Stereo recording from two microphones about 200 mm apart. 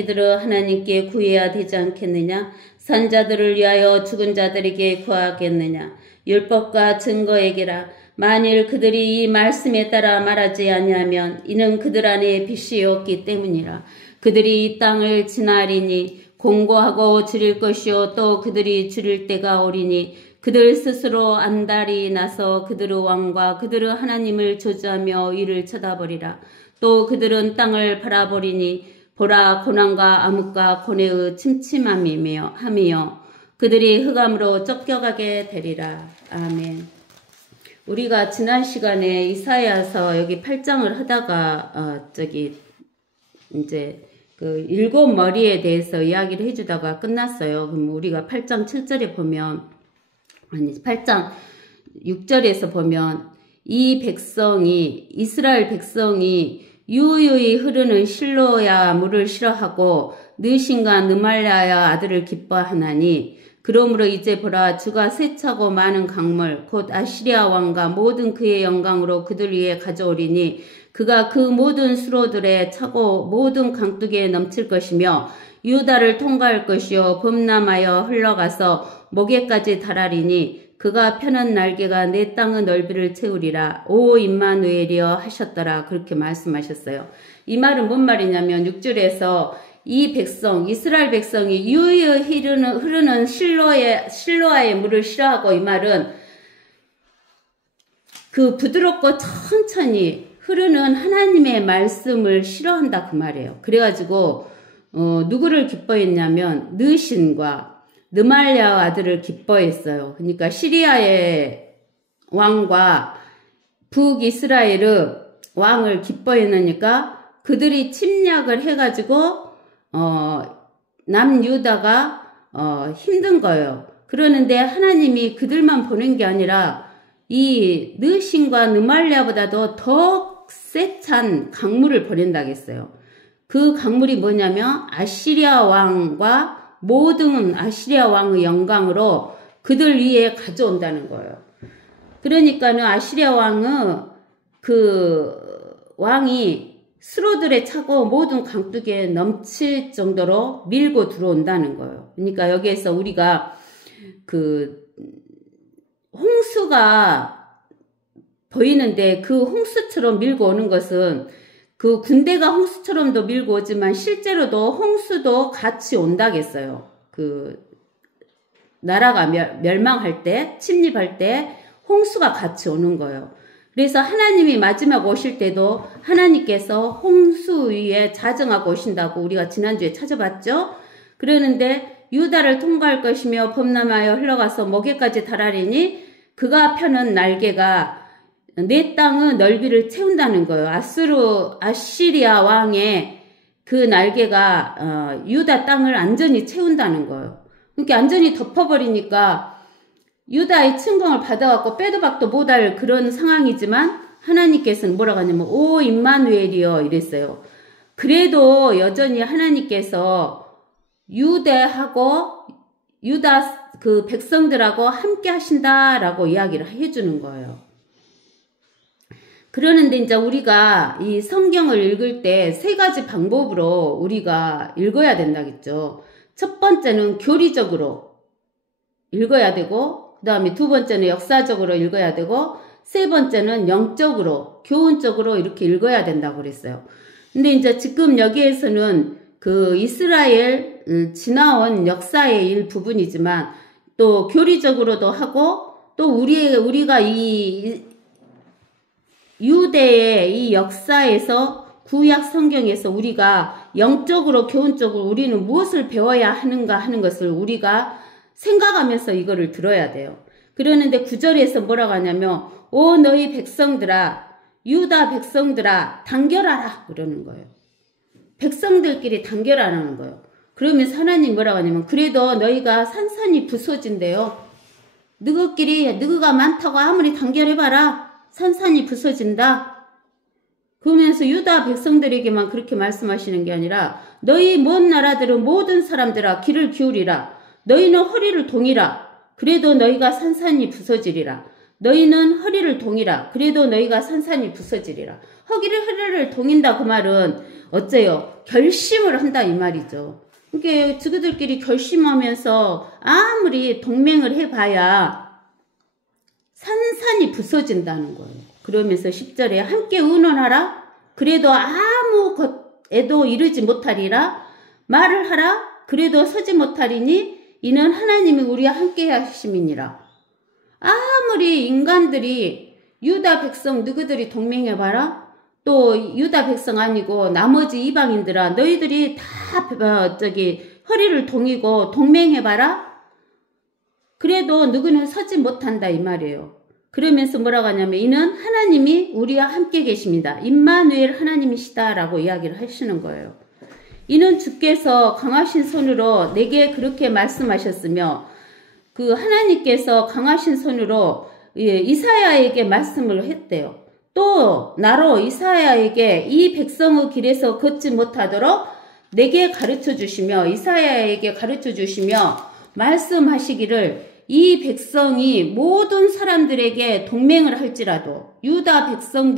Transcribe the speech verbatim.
너희들은 하나님께 구해야 되지 않겠느냐? 산자들을 위하여 죽은 자들에게 구하겠느냐? 율법과 증거에게라. 만일 그들이 이 말씀에 따라 말하지 아니하면 이는 그들 안에 빛이 없기 때문이라. 그들이 이 땅을 지나리니 공고하고 줄일 것이요 또 그들이 줄일 때가 오리니 그들 스스로 안달이 나서 그들의 왕과 그들의 하나님을 저주하며 이를 쳐다보리라. 또 그들은 땅을 바라보리니 보라 고난과 암흑과 고뇌의 침침함이며 함이요 그들이 흑암으로 쫓겨가게 되리라. 아멘. 우리가 지난 시간에 이사야서 여기 팔 장을 하다가 어, 저기 이제 그 일곱 머리에 대해서 이야기를 해주다가 끝났어요. 그럼 우리가 팔 장 칠 절에 보면 아니 팔 장 육 절에서 보면 이 백성이 이스라엘 백성이 유유히 흐르는 실로야 물을 싫어하고 느신과 느말라야 아들을 기뻐하나니 그러므로 이제 보라 주가 세차고 많은 강물 곧 아시리아 왕과 모든 그의 영광으로 그들 위에 가져오리니 그가 그 모든 수로들에 차고 모든 강둑에 넘칠 것이며 유다를 통과할 것이요 범람하여 흘러가서 목에까지 달하리니 그가 펴는 날개가 내 땅의 넓이를 채우리라. 오 임마누엘이여 하셨더라. 그렇게 말씀하셨어요. 이 말은 뭔 말이냐면 육 절에서 이 백성 이스라엘 백성이 유유히 흐르는, 흐르는 실로의, 실로아의 물을 싫어하고 이 말은 그 부드럽고 천천히 흐르는 하나님의 말씀을 싫어한다 그 말이에요. 그래가지고 어, 누구를 기뻐했냐면 느신과 느말랴 아들을 기뻐했어요. 그러니까 시리아의 왕과 북이스라엘의 왕을 기뻐했으니까 그들이 침략을 해가지고 어, 남유다가 어, 힘든 거예요. 그러는데 하나님이 그들만 보는 게 아니라 이 느신과 느말랴보다도 더 세찬 강물을 보낸다겠어요. 그 강물이 뭐냐면 아시리아 왕과 모든 아시리아 왕의 영광으로 그들 위에 가져온다는 거예요. 그러니까는 아시리아 왕의 그 왕이 수로들에 차고 모든 강둑에 넘칠 정도로 밀고 들어온다는 거예요. 그러니까 여기에서 우리가 그 홍수가 보이는데 그 홍수처럼 밀고 오는 것은 그 군대가 홍수처럼도 밀고 오지만 실제로도 홍수도 같이 온다겠어요. 그 나라가 멸망할 때, 침입할 때 홍수가 같이 오는 거예요. 그래서 하나님이 마지막 오실 때도 하나님께서 홍수 위에 자정하고 오신다고 우리가 지난주에 찾아봤죠. 그러는데 유다를 통과할 것이며 범람하여 흘러가서 목에까지 달하리니 그가 펴는 날개가 내 땅의 넓이를 채운다는 거예요. 아스루, 아시리아 왕의 그 날개가 어, 유다 땅을 완전히 채운다는 거예요. 그러니까 완전히 덮어버리니까 유다의 침공을 받아갖고 빼도 박도 못할 그런 상황이지만 하나님께서는 뭐라고 하냐면 오 임마누엘이여 이랬어요. 그래도 여전히 하나님께서 유대하고 유다 그 백성들하고 함께 하신다라고 이야기를 해주는 거예요. 그러는데 이제 우리가 이 성경을 읽을 때 세 가지 방법으로 우리가 읽어야 된다겠죠. 첫 번째는 교리적으로 읽어야 되고, 그 다음에 두 번째는 역사적으로 읽어야 되고, 세 번째는 영적으로, 교훈적으로 이렇게 읽어야 된다고 그랬어요. 근데 이제 지금 여기에서는 그 이스라엘 지나온 역사의 일부분이지만 또 교리적으로도 하고 또 우리, 우리가 이 유대의 이 역사에서 구약 성경에서 우리가 영적으로 교훈적으로 우리는 무엇을 배워야 하는가 하는 것을 우리가 생각하면서 이거를 들어야 돼요. 그러는데 구 절에서 뭐라고 하냐면 오 너희 백성들아 유다 백성들아 단결하라 그러는 거예요. 백성들끼리 단결하라는 거예요. 그러면서 하나님 뭐라고 하냐면 그래도 너희가 산산이 부서진대요. 너희끼리 너희가 많다고 아무리 단결해봐라 산산이 부서진다. 그러면서 유다 백성들에게만 그렇게 말씀하시는 게 아니라 너희 먼 나라들은 모든 사람들아 귀를 기울이라. 너희는 허리를 동이라. 그래도 너희가 산산이 부서지리라. 너희는 허리를 동이라. 그래도 너희가 산산이 부서지리라. 허기를 허리를 동인다 그 말은 어째요? 결심을 한다 이 말이죠. 그러니까 저들끼리 결심하면서 아무리 동맹을 해봐야 산산이 부서진다는 거예요. 그러면서 십 절에 함께 의논하라. 그래도 아무 것에도 이르지 못하리라. 말을 하라. 그래도 서지 못하리니 이는 하나님이 우리와 함께 하심이니라. 아무리 인간들이 유다 백성 너희들이 동맹해봐라. 또 유다 백성 아니고 나머지 이방인들아 너희들이 다 저기 허리를 동이고 동맹해봐라. 그래도 누구는 서지 못한다 이 말이에요. 그러면서 뭐라고 하냐면 이는 하나님이 우리와 함께 계십니다. 임마누엘 하나님이시다 라고 이야기를 하시는 거예요. 이는 주께서 강하신 손으로 내게 그렇게 말씀하셨으며 그 하나님께서 강하신 손으로 이사야에게 말씀을 했대요. 또 나로 이사야에게 이 백성의 길에서 걷지 못하도록 내게 가르쳐 주시며 이사야에게 가르쳐 주시며 말씀하시기를 이 백성이 모든 사람들에게 동맹을 할지라도 유다 백성들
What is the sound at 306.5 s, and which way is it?
A woman's voice, 50° right (ahead or behind).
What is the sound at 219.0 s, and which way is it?
Speech, 50° right (ahead or behind).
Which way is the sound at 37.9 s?
50° right (ahead or behind).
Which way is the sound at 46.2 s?
50° right (ahead or behind).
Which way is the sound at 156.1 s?
50° right (ahead or behind).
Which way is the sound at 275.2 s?
50° right (ahead or behind).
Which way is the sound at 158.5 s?
50° right (ahead or behind).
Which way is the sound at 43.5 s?
50° right (ahead or behind).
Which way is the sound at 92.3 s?
45° right (ahead or behind).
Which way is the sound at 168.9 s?
50° right (ahead or behind).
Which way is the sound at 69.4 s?
50° right (ahead or behind).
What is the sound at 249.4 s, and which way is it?
A woman's voice, 50° right (ahead or behind).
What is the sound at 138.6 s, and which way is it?
A woman's voice, 50° right (ahead or behind).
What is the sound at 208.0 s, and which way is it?
Speech, 50° right (ahead or behind).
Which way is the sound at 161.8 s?
50° right (ahead or behind).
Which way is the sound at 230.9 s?
50° right (ahead or behind).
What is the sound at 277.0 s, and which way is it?
A woman's voice, 50° right (ahead or behind).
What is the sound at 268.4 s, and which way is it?
Speech, 50° right (ahead or behind).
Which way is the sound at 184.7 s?
50° right (ahead or behind).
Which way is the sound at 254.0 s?
50° right (ahead or behind).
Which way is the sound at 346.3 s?
50° right (ahead or behind).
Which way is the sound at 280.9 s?
50° right (ahead or behind).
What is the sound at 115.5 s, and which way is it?
A woman's voice, 50° right (ahead or behind).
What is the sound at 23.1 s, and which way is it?
Speech, 50° right (ahead or behind).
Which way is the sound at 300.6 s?
50° right (ahead or behind).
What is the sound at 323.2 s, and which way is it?
A woman's voice, 50° right (ahead or behind).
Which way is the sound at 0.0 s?
45° right (ahead or behind).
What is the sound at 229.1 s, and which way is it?
Speech, 50° right (ahead or behind).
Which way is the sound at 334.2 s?
50° right (ahead or behind).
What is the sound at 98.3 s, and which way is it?
A woman's voice, 50° right (ahead or behind).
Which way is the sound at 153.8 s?
50° right (ahead or behind).